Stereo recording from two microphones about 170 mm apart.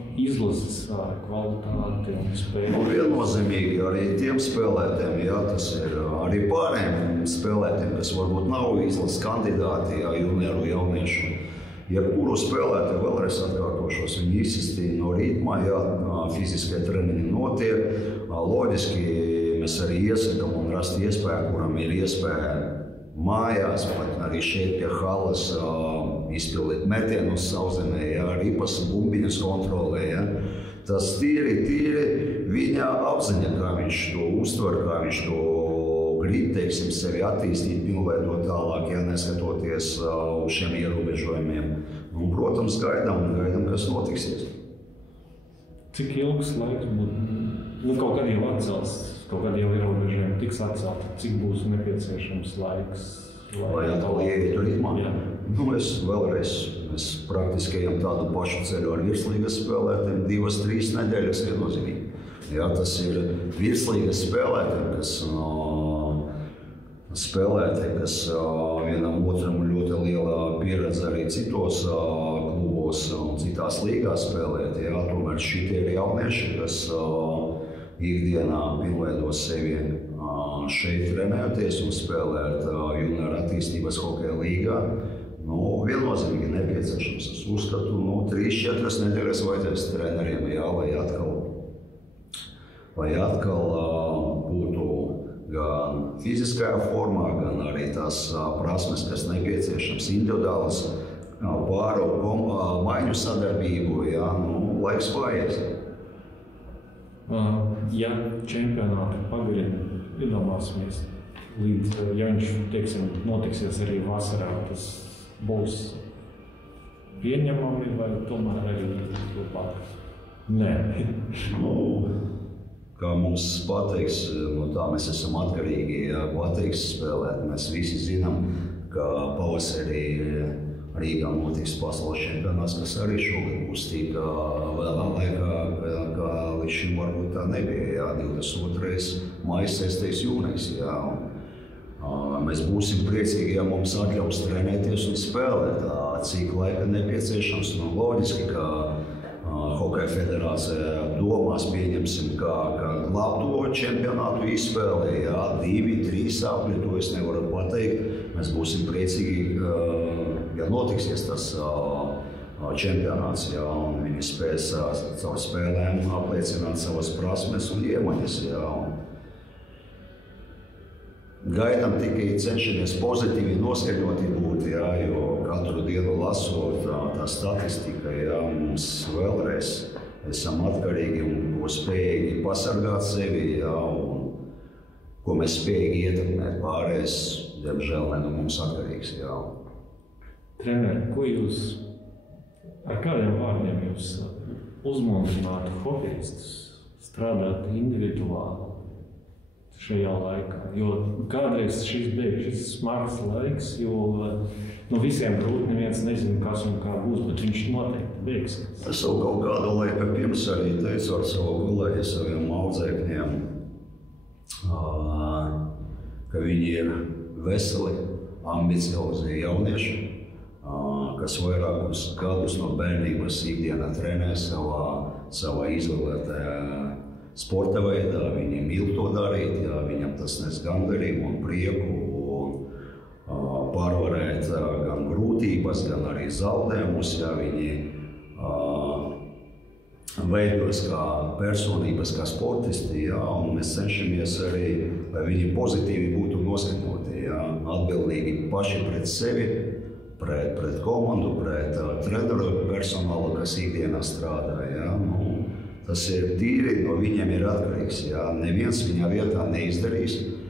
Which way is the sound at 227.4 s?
Centre (ahead or behind).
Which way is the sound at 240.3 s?
Centre (ahead or behind).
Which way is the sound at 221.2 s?
Centre (ahead or behind).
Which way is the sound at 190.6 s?
45° left (ahead or behind).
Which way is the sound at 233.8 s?
Centre (ahead or behind).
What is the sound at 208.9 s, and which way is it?
A man's voice, centre (ahead or behind).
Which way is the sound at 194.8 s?
35° left (ahead or behind).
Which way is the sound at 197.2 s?
35° left (ahead or behind).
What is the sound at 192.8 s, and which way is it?
A man's voice, 45° left (ahead or behind).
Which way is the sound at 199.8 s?
35° left (ahead or behind).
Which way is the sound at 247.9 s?
Centre (ahead or behind).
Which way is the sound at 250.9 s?
Centre (ahead or behind).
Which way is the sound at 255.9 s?
Centre (ahead or behind).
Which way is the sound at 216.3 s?
Centre (ahead or behind).